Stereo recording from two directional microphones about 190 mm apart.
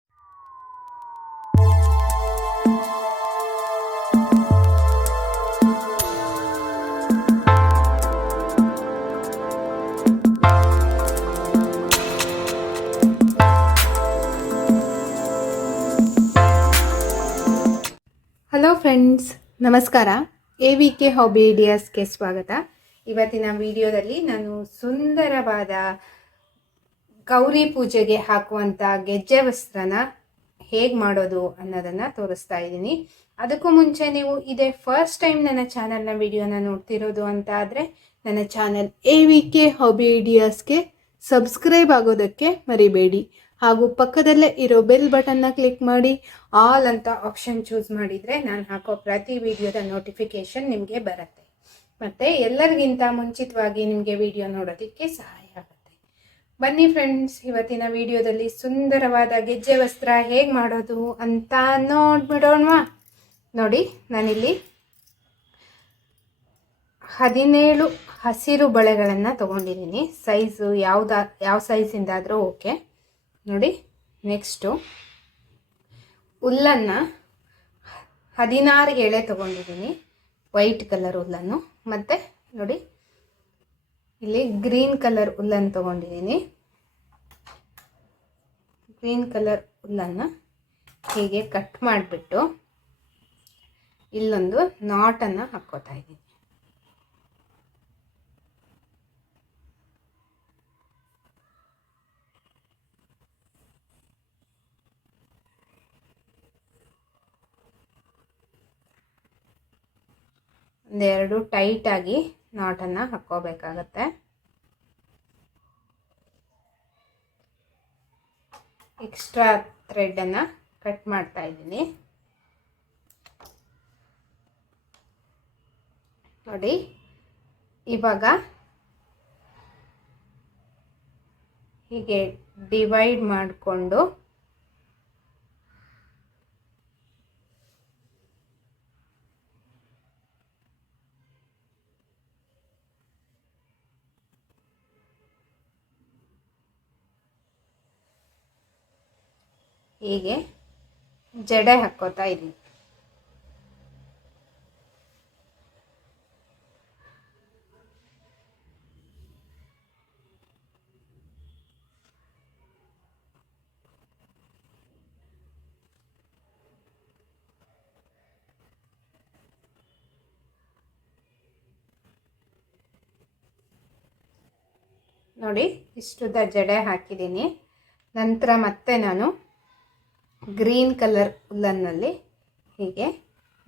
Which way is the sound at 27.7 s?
30° left (ahead or behind).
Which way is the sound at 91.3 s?
20° left (ahead or behind).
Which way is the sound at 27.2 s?
20° left (ahead or behind).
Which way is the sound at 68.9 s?
15° left (ahead or behind).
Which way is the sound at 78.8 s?
15° left (ahead or behind).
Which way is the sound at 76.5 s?
15° left (ahead or behind).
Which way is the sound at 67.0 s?
15° left (ahead or behind).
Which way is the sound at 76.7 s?
30° left (ahead or behind).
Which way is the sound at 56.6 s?
20° left (ahead or behind).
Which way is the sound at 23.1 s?
15° left (ahead or behind).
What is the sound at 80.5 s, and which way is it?
A woman's voice, 25° left (ahead or behind).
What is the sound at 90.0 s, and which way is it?
A woman's voice, 15° left (ahead or behind).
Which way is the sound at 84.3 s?
20° left (ahead or behind).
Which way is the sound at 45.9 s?
15° left (ahead or behind).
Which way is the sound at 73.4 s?
30° left (ahead or behind).